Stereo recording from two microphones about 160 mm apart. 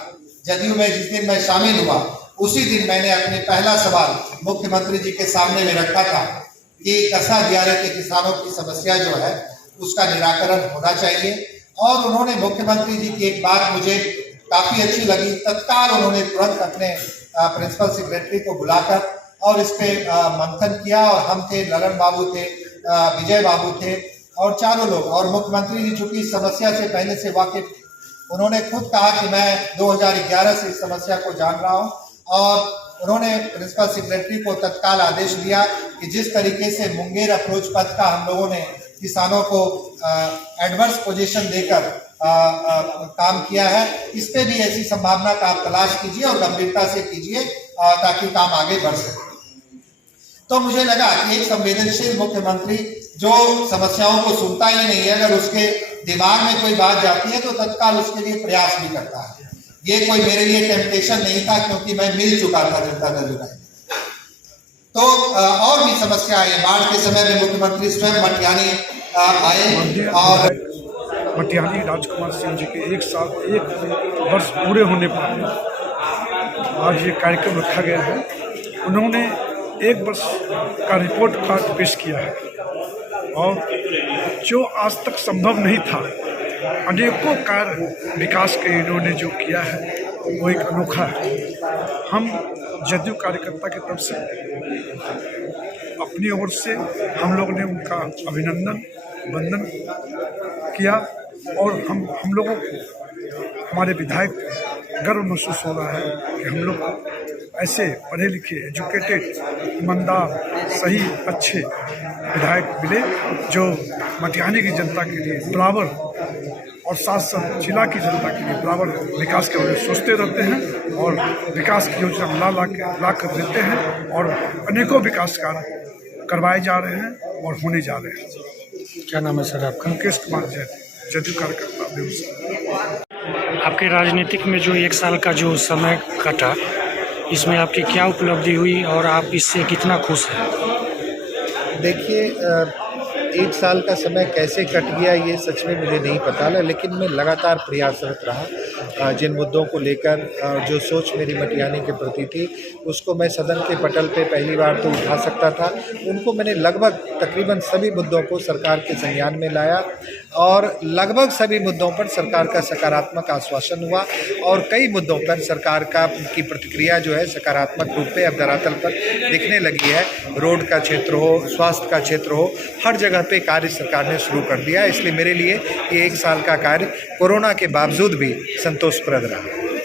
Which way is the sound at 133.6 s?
10° right (ahead or behind).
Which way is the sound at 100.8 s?
10° right (ahead or behind).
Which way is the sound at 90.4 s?
10° right (ahead or behind).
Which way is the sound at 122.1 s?
10° right (ahead or behind).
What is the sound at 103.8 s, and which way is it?
A man's voice, 10° right (ahead or behind).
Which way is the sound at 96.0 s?
10° right (ahead or behind).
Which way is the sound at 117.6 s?
10° right (ahead or behind).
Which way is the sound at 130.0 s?
10° right (ahead or behind).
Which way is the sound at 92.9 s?
5° right (ahead or behind).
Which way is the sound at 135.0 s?
Centre (ahead or behind).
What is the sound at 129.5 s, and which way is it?
A man's voice, centre (ahead or behind).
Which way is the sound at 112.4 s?
10° right (ahead or behind).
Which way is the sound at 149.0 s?
15° right (ahead or behind).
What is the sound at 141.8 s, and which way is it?
A man's voice, 15° right (ahead or behind).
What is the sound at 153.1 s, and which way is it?
A man's voice, 20° right (ahead or behind).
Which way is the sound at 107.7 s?
10° right (ahead or behind).